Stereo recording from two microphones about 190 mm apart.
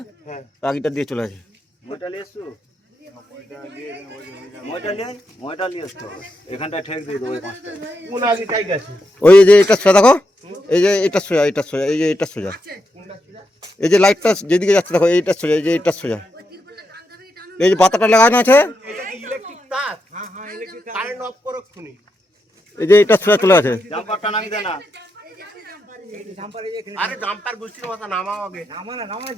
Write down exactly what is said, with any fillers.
বাকিটা দিয়ে চলে আসে। মইটা নিয়ে এসছো? মইটা নিয়ে আসতো এখানটা ঠেক দিয়ে দেবো। ওই যে এটা সোজা দেখো, এই যে এটা সোজা, এটা সোজা, এই যে এটা সোজা, এই যে লাইটটা যেদিকে যাচ্ছে দেখো, এইটা সোজা, এই যে এটা সোজা, এই যে পাতাটা লাগানো আছে, এই যে এটা সোজা চলে আছে। জাম্পারটা নামিয়ে দে না। আরে জাম্পার গুছিয়ে মাথা নামাও আগে। নামা না নামা।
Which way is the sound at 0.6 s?
Centre (ahead or behind).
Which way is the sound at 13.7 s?
5° left (ahead or behind).